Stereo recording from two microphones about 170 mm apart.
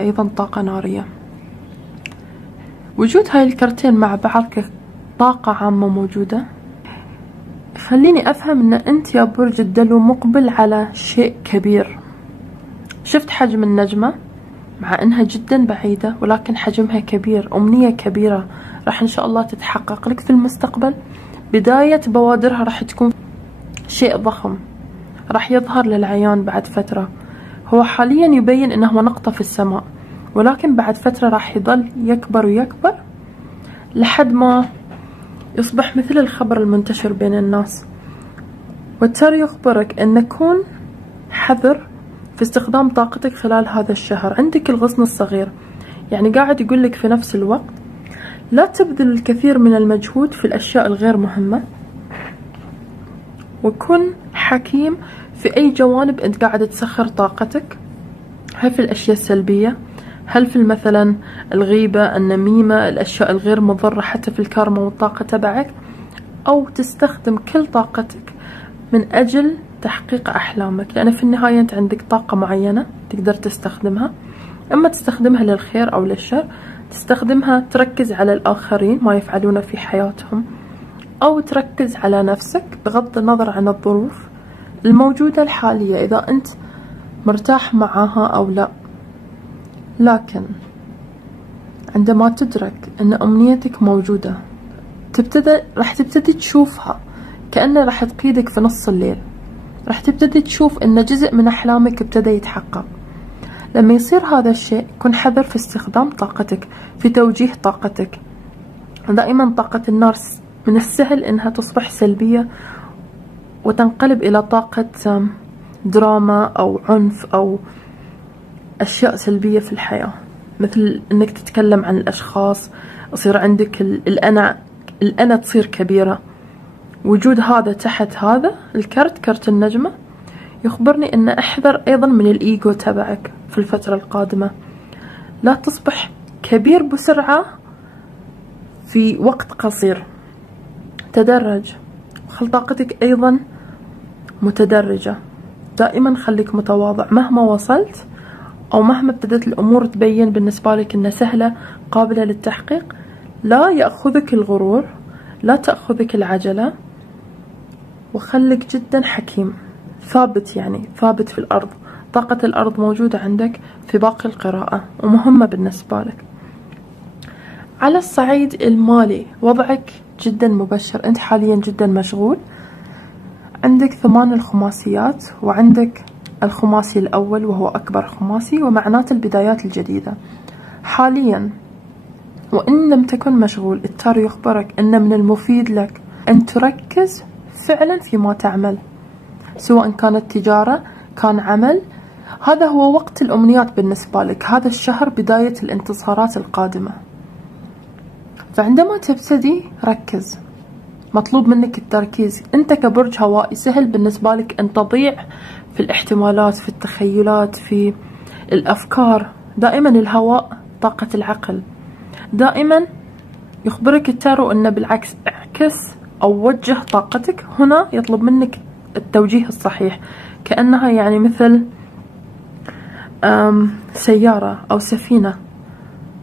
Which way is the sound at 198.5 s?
20° right (ahead or behind).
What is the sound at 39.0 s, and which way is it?
A woman's voice, 15° right (ahead or behind).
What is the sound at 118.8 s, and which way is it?
Speech, 15° right (ahead or behind).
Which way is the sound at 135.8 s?
10° right (ahead or behind).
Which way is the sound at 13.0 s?
10° right (ahead or behind).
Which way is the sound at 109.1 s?
15° right (ahead or behind).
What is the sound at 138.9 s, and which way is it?
Speech, 20° right (ahead or behind).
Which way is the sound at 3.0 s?
5° right (ahead or behind).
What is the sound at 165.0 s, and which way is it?
Speech, 10° right (ahead or behind).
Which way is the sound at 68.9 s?
10° right (ahead or behind).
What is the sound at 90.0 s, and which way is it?
Speech, 20° right (ahead or behind).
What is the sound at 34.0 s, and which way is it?
A woman's voice, 10° right (ahead or behind).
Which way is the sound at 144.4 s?
15° right (ahead or behind).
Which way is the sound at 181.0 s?
15° right (ahead or behind).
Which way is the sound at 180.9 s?
20° right (ahead or behind).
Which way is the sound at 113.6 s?
10° right (ahead or behind).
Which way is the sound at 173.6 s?
15° right (ahead or behind).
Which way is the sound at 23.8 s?
10° right (ahead or behind).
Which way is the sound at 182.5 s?
20° right (ahead or behind).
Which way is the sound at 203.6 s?
20° right (ahead or behind).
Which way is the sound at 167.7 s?
Centre (ahead or behind).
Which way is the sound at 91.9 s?
20° right (ahead or behind).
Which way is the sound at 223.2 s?
10° right (ahead or behind).